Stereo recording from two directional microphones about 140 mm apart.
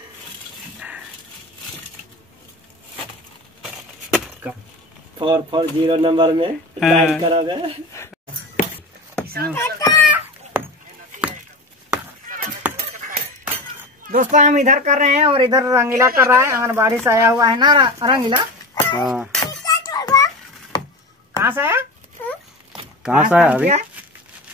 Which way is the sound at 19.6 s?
25° left (ahead or behind).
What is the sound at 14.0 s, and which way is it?
Speech, 65° right (ahead or behind).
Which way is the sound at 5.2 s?
35° right (ahead or behind).